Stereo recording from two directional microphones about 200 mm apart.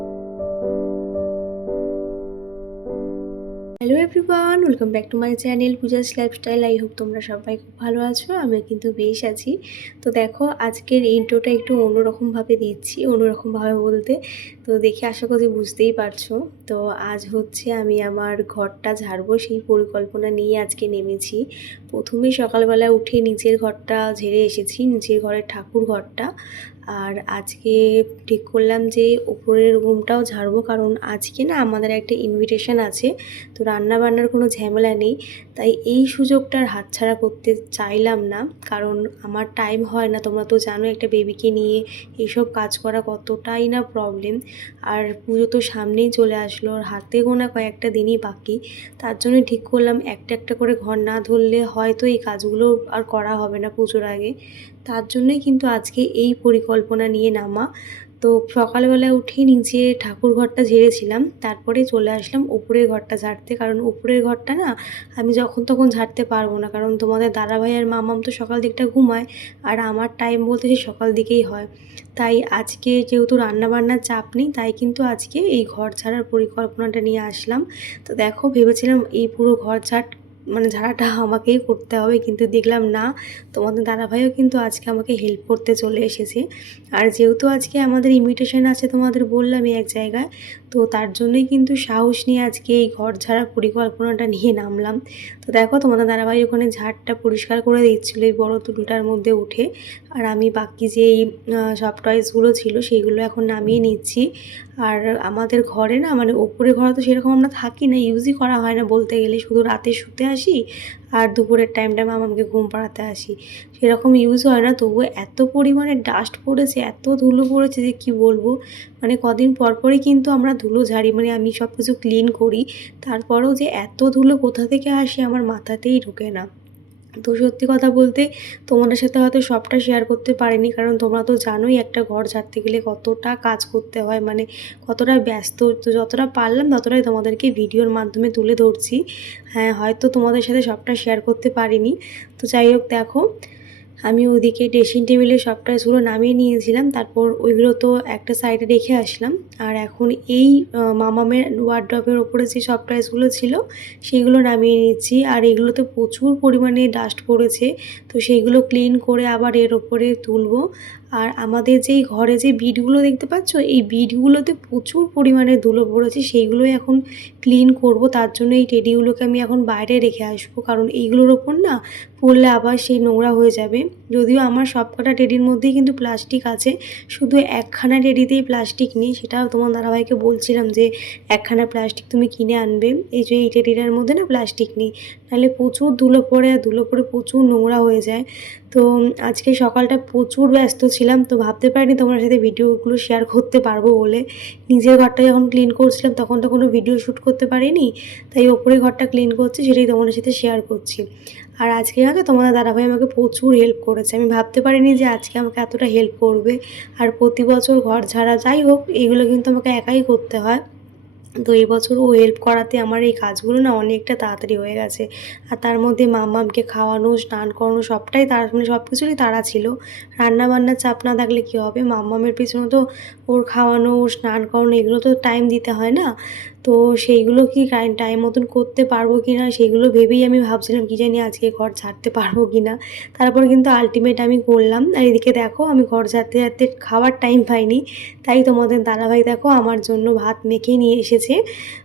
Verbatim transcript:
Hello everyone, welcome back to my channel Puja's lifestyle. I hope তোমরা সবাই খুব ভালো আছো, আমি কিন্তু বেশ আছি। তো দেখো আজকের ইন্ট্রোটা একটু অন্যরকমভাবে দিচ্ছি, অন্যরকমভাবে বলতে তো দেখে আশা করি বুঝতেই পারছো। তো আজ হচ্ছে আমি আমার ঘরটা ঝাড়বো, সেই পরিকল্পনা নিয়ে আজকে নেমেছি। প্রথমে সকালবেলা উঠে নিচের ঘরটা ঝেড়ে এসেছি, নিচের ঘরের ঠাকুর ঘরটা। আর আজকে ঠিক করলাম যে ওপরের রুমটাও ঝাড়বো, কারণ আজকে না আমাদের একটা ইনভিটেশন আছে, তো রান্না বান্নার কোনো ঝামেলা নেই। তাই এই সুযোগটার হাতছাড়া করতে চাইলাম না, কারণ আমার টাইম হয় না। তোমরা তো জানো একটা বেবিকে নিয়ে এইসব কাজ করা কতটাই না প্রবলেম। আর পুজো তো সামনেই চলে আসলো, আর হাতে গোনা কয়েকটা দিনই বাকি। তার জন্য ঠিক করলাম একটা একটা করে ঘর না ধরলে হয়তো এই কাজগুলো আর করা হবে না পুজোর আগে। তার জন্যই কিন্তু আজকে এই পরিকল্পনা নিয়ে নামা। তো সকালবেলা উঠে নিচে ঠাকুর ঘরটা ঝেড়েছিলাম, তারপরে চলে আসলাম উপরের ঘরটা ঝাড়তে। কারণ উপরের ঘরটা না আমি যখন তখন ঝাড়তে পারবো না, কারণ তোমাদের দাদাভাই আর মামাম তো সকাল দিকটা ঘুমায়, আর আমার টাইম বলতে সে সকাল দিকেই হয়। তাই আজকে যেহেতু রান্নাবান্নার চাপ নেই, তাই কিন্তু আজকে এই ঘর ঝাড়ার পরিকল্পনাটা নিয়ে আসলাম। তো দেখো ভেবেছিলাম এই পুরো ঘর ঝাড় মানে ঝাড়াটা আমাকেই করতে হবে, কিন্তু দেখলাম না, তোমাদের দাদাভাইও কিন্তু আজকে আমাকে হেল্প করতে চলে এসেছে। আর যেহেতু আজকে আমাদের ইনভিটেশন আছে তোমাদের বললাম এক জায়গায়, তো তার জন্যই কিন্তু সাহস নিয়ে আজকে এই ঘর ঝাড়ার পরিকল্পনাটা নিয়ে নামলাম। তো দেখো তোমাদের দাদাভাই ওখানে ঝাড়টা পরিষ্কার করে দিচ্ছিলো এই বড়ো টুলটার মধ্যে উঠে, আর আমি বাকি যে এই সব টয়েসগুলো ছিল সেইগুলো এখন নামিয়ে নিচ্ছি। আর আমাদের ঘরে না মানে ওপরে ঘরে তো সেরকম আমরা থাকি না, ইউজই করা হয় না বলতে গেলে, শুধু রাতে শুতে আসি আর দুপুরের টাইমটা মামাকে ঘুম পাড়াতে আসি, সেরকম ইউজ হয় না। তবুও এত পরিমাণে ডাস্ট পড়েছে, এত ধুলো পড়েছে যে কি বলবো। মানে কদিন পরপরই কিন্তু আমরা ধুলো ঝাড়ি, মানে আমি সব কিছু ক্লিন করি, তারপরেও যে এত ধুলো কোথা থেকে আসে আমার মাথাতেই ঢোকে না। তো সত্যি কথা বলতে তোমাদের সাথে হয়তো সবটা শেয়ার করতে পারিনি, কারণ তোমরা তো জানোই একটা ঘর ঝাড়তে গেলে কতটা কাজ করতে হয়, মানে কতটা ব্যস্ত। তো যতটা পারলাম ততটাই তোমাদেরকে ভিডিওর মাধ্যমে তুলে ধরছি। হ্যাঁ, হয়তো তোমাদের সাথে সবটা শেয়ার করতে পারিনি। তো যাই হোক, দেখো আমি ওদিকে ড্রেসিং টেবিলে সব টয়েসগুলো নামিয়ে নিয়েছিলাম, তারপর ওইগুলো তো একটা সাইডে রেখে আসলাম। আর এখন এই মামামের ওয়ার্ড্রপের ওপরে যে সব টয়েসগুলো ছিল সেইগুলো নামিয়ে নিচ্ছি। আর এগুলোতে প্রচুর পরিমাণে ডাস্ট পড়েছে, তো সেইগুলো ক্লিন করে আবার এর ওপরে তুলবো। আর আমাদের যেই ঘরে যে বিডগুলো দেখতে পাচ্ছ, এই বিডগুলোতে প্রচুর পরিমাণে ধুলো পড়েছে, সেইগুলো এখন ক্লিন করব। তার জন্য এই টেডিগুলোকে আমি এখন বাইরে রেখে আসবো, কারণ এইগুলোর ওপর না পড়লে আবার সেই নোংরা হয়ে যাবে। যদিও আমার সবকটা টেডির মধ্যেই কিন্তু প্লাস্টিক আছে, শুধু একখানা টেডিতেই প্লাস্টিক নেই। সেটাও তোমার দাদাভাইকে বলছিলাম যে একখানা প্লাস্টিক তুমি কিনে আনবে, এই যে এই টেডিটার মধ্যে না প্লাস্টিক নেই, নাহলে প্রচুর ধুলো পড়ে, আর ধুলো পড়ে প্রচুর নোংরা হয়ে যায়। তো আজকে সকালটা প্রচুর ব্যস্ত ছিলাম, তো ভাবতে পারিনি তোমার সাথে ভিডিওগুলো শেয়ার করতে পারবো বলে। নিজের ঘরটা যখন ক্লিন করছিলাম তখন তো কোনো ভিডিও শ্যুট করতে পারিনি, তাই ওপরে ঘরটা ক্লিন করছি, সেটাই তোমাদের সাথে শেয়ার করছি। আর আজকে আগে তোমাদের দাদাভাই আমাকে প্রচুর হেল্প করেছে, আমি ভাবতে পারিনি যে আজকে আমাকে এতটা হেল্প করবে। আর প্রতি বছর ঘর ঝাড়া যাই হোক এগুলো কিন্তু আমাকে একাই করতে হয়, তো এবছর ও হেল্প করাতে আমার এই কাজগুলো না অনেকটা তাড়াতাড়ি হয়ে গেছে। আর তার মধ্যে মাম্মামকে খাওয়ানো, স্নান করানো সবটাই তার মানে সব কিছুরই তাড়া ছিল। রান্নাবান্নার চাপ না থাকলে কী হবে, মাম্মামের পিছনে তো ওর খাওয়ানো, ওর স্নান করানো এগুলো তো টাইম দিতে হয় না। তো সেইগুলো কি টাইম মতন করতে পারবো কি না সেইগুলো ভেবেই আমি ভাবছিলাম কি জানি আজকে ঘর ঝাড়তে পারবো কি না। তারপর কিন্তু আলটিমেট আমি করলাম। আর এদিকে দেখো আমি ঘর ঝাড়তে ঝাড়তে খাওয়ার টাইম পাইনি, তাই তোমাদের দাদাভাই দেখো আমার জন্য ভাত মেখে নিয়ে এসেছে।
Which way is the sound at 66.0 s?
45° right (ahead or behind).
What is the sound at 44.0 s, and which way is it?
A woman's voice, 40° right (ahead or behind).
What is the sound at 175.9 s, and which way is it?
Speech, 40° right (ahead or behind).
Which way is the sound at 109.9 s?
40° right (ahead or behind).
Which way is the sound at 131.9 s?
40° right (ahead or behind).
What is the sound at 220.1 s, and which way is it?
A woman's voice, 40° right (ahead or behind).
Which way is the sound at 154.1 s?
40° right (ahead or behind).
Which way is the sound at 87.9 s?
40° right (ahead or behind).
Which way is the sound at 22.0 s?
40° right (ahead or behind).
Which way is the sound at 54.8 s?
45° right (ahead or behind).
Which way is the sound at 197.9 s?
40° right (ahead or behind).